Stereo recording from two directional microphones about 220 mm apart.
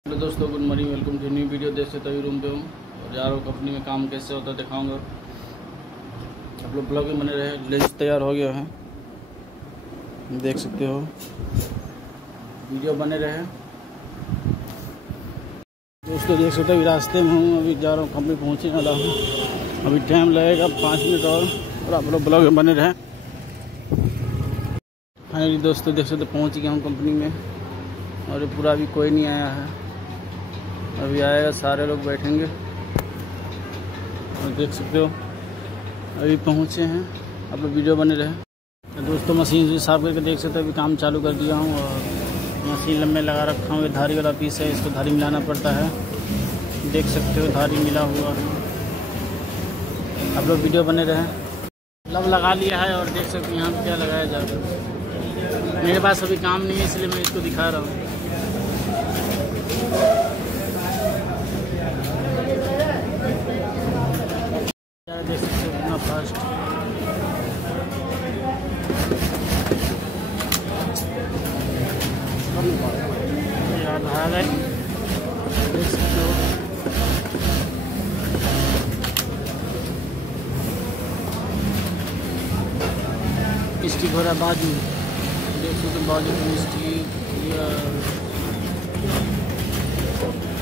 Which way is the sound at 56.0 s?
Centre (ahead or behind).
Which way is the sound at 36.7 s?
15° left (ahead or behind).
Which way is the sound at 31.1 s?
10° left (ahead or behind).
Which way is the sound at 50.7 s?
15° left (ahead or behind).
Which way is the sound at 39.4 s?
25° left (ahead or behind).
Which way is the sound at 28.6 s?
10° left (ahead or behind).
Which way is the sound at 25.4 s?
25° left (ahead or behind).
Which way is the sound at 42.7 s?
5° left (ahead or behind).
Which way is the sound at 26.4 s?
15° left (ahead or behind).